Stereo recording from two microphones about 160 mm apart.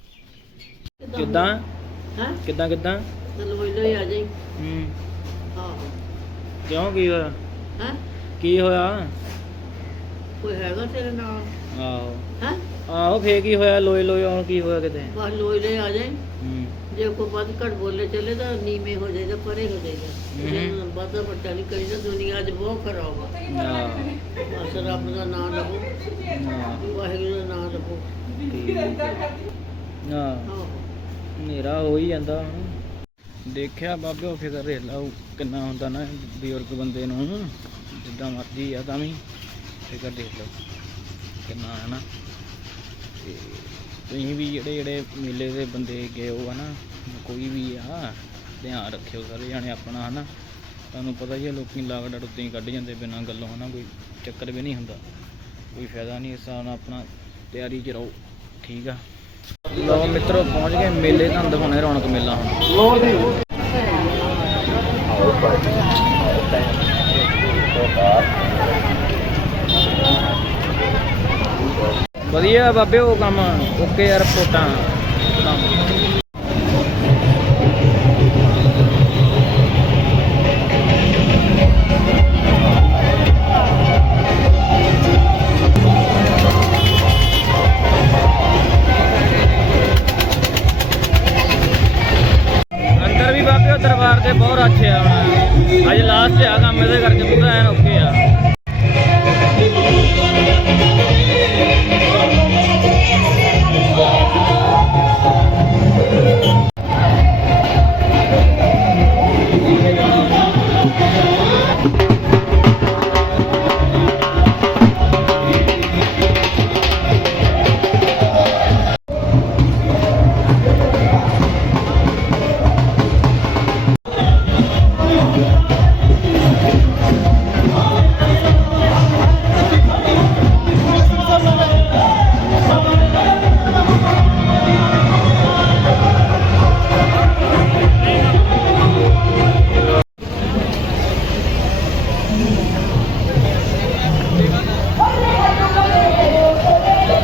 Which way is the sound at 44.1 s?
10° right (ahead or behind).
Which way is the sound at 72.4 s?
5° right (ahead or behind).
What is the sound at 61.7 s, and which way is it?
Speech, 5° right (ahead or behind).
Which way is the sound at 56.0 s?
5° right (ahead or behind).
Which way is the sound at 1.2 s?
5° right (ahead or behind).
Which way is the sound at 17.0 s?
25° right (ahead or behind).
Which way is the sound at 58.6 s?
Centre (ahead or behind).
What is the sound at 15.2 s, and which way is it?
Speech, 40° right (ahead or behind).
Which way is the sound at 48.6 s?
Centre (ahead or behind).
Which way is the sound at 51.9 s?
5° right (ahead or behind).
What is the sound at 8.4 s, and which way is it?
Speech, centre (ahead or behind).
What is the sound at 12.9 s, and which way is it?
Speech, 5° left (ahead or behind).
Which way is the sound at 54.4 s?
5° right (ahead or behind).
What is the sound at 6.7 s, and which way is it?
Speech, centre (ahead or behind).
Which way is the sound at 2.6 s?
Centre (ahead or behind).